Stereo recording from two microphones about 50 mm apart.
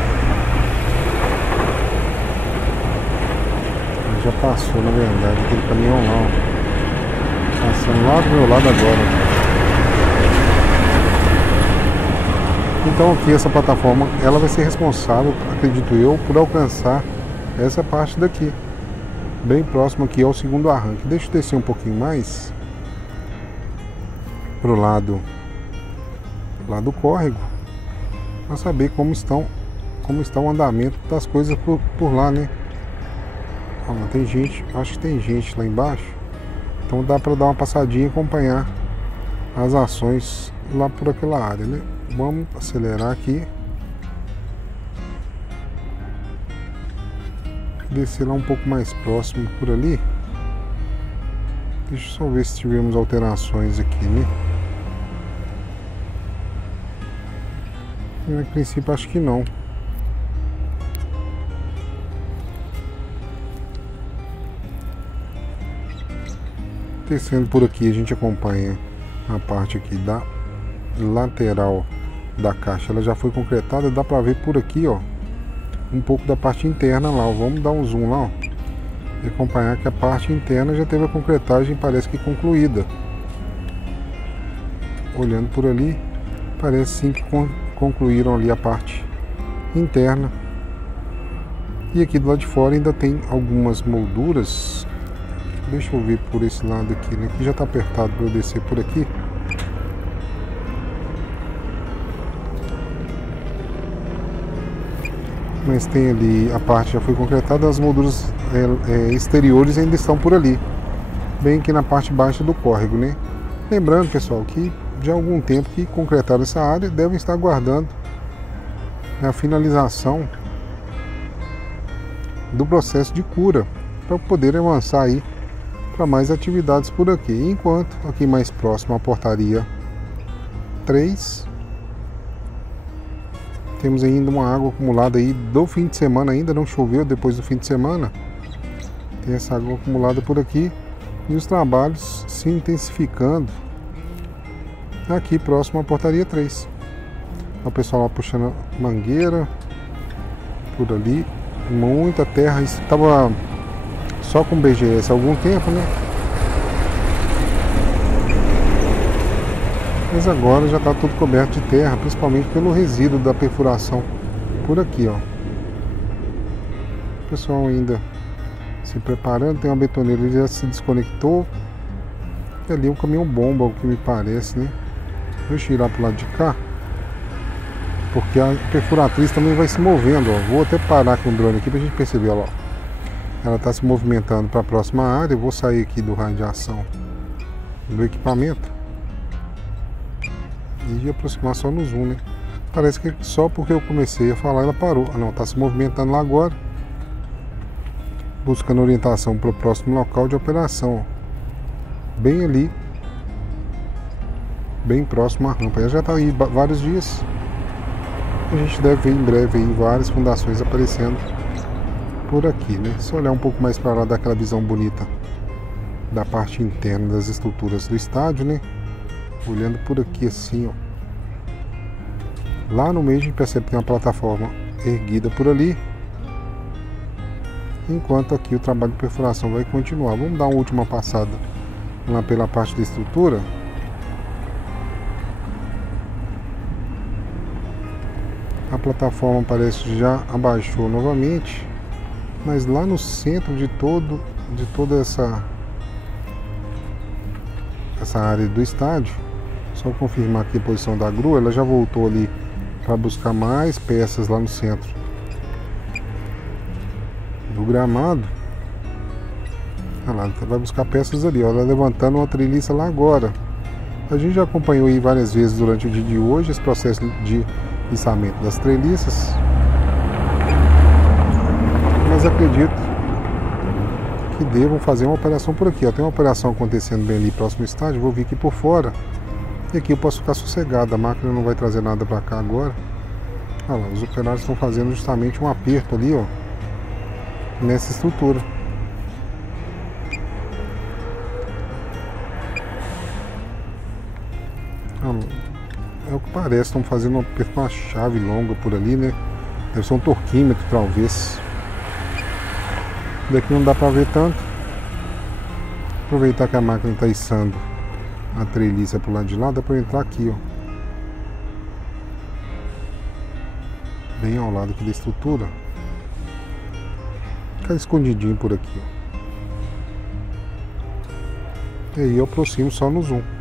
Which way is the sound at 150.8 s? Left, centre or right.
Right.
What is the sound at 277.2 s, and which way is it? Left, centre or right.
Speech, left.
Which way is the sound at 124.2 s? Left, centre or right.
Left.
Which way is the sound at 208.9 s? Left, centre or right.
Right.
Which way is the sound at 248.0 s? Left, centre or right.
Centre.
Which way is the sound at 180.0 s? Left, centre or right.
Right.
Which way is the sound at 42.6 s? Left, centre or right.
Centre.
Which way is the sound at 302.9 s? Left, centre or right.
Centre.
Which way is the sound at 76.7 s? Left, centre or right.
Left.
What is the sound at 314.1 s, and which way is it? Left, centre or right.
Speech, centre.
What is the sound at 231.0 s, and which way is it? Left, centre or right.
Speech, left.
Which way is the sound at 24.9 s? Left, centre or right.
Centre.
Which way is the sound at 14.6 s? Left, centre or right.
Centre.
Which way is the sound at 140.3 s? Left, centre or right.
Centre.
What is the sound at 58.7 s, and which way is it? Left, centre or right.
Speech, centre.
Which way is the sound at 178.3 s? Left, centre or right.
Left.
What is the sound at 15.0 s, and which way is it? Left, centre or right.
Speech, right.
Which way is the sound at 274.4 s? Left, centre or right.
Left.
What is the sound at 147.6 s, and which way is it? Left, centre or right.
Speech, centre.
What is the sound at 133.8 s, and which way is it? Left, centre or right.
Speech, centre.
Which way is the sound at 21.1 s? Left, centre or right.
Centre.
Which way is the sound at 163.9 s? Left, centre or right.
Left.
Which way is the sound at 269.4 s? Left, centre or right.
Right.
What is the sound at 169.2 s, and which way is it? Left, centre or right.
Speech, centre.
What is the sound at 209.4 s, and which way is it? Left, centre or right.
Speech, centre.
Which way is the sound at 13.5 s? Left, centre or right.
Right.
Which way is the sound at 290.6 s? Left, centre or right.
Left.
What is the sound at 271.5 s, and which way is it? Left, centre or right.
Boat, centre.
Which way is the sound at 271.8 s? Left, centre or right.
Left.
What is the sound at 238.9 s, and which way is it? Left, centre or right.
Speech, centre.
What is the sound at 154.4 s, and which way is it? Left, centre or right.
Speech, right.